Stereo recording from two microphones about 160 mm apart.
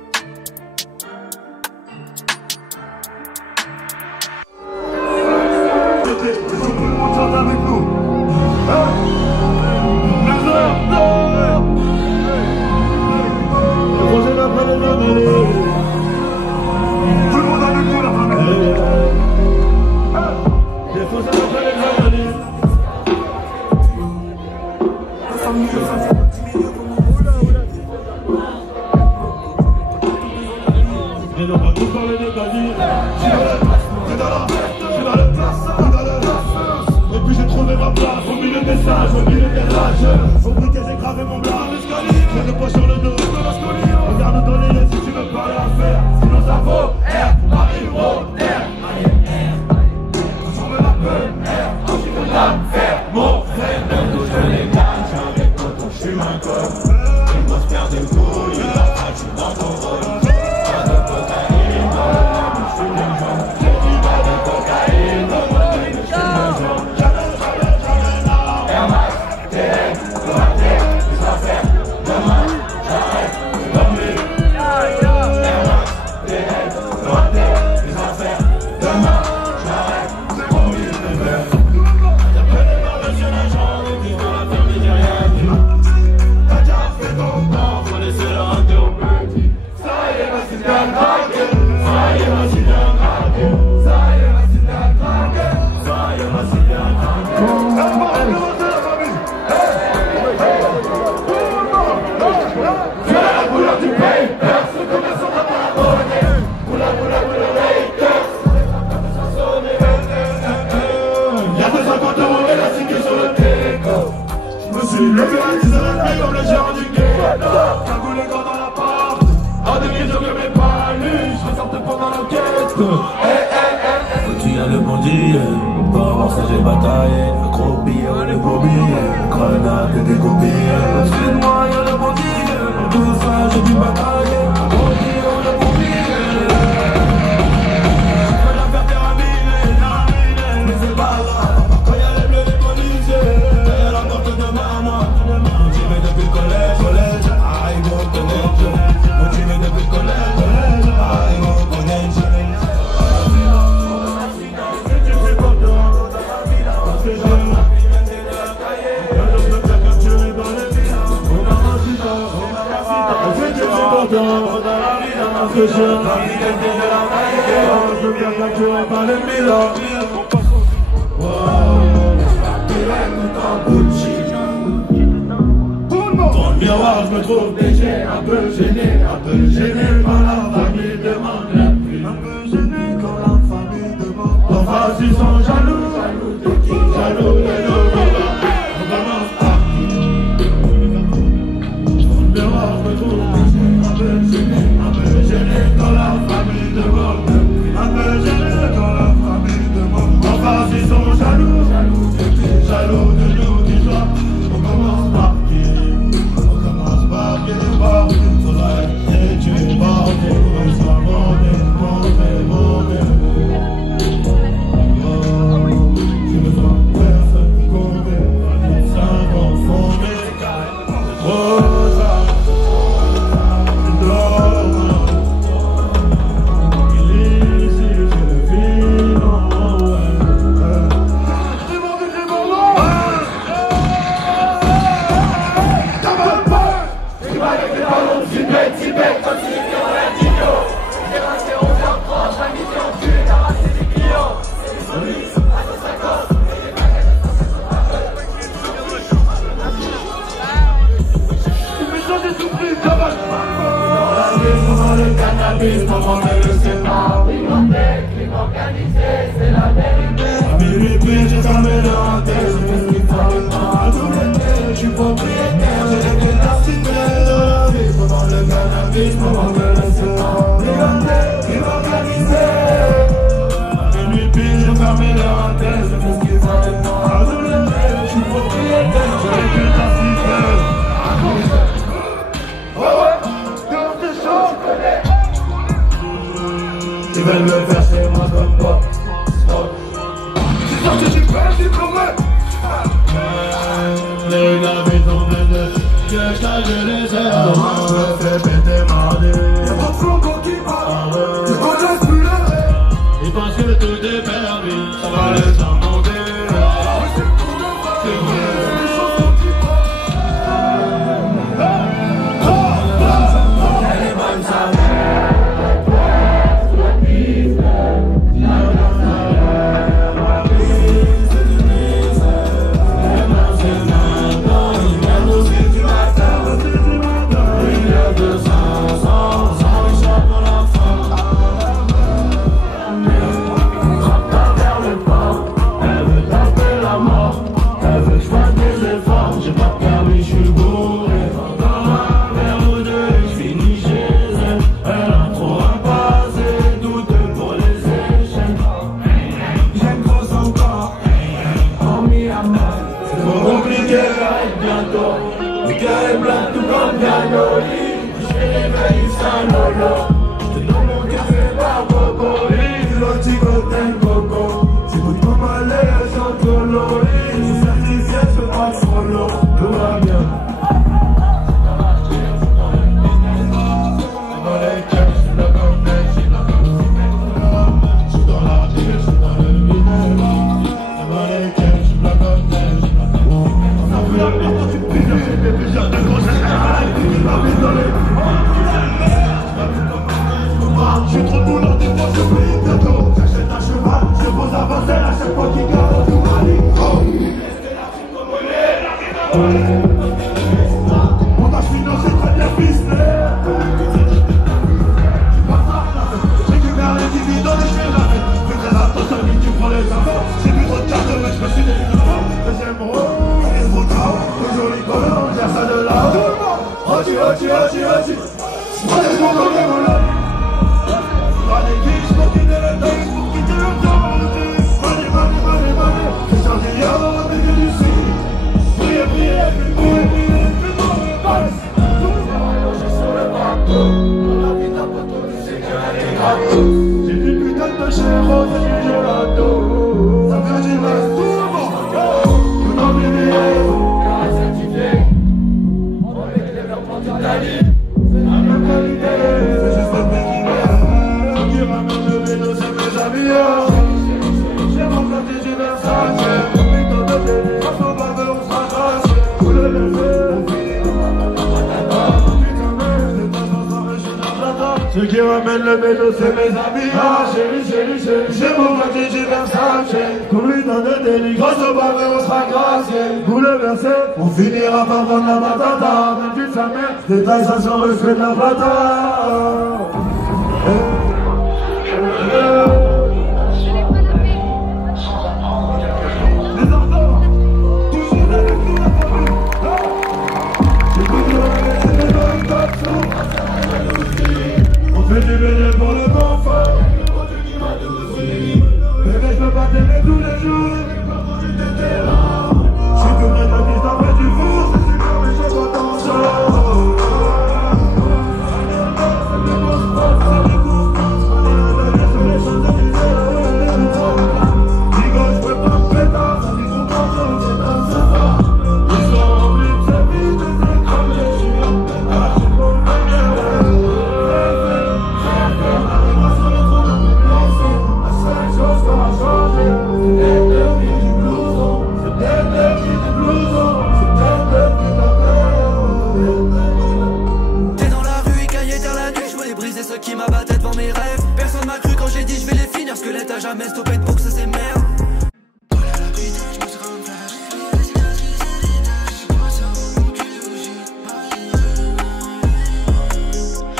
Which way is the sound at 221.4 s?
10° right (ahead or behind).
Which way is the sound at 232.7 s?
5° right (ahead or behind).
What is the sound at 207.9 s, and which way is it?
Music, 30° left (ahead or behind).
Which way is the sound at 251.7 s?
10° right (ahead or behind).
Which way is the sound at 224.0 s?
20° left (ahead or behind).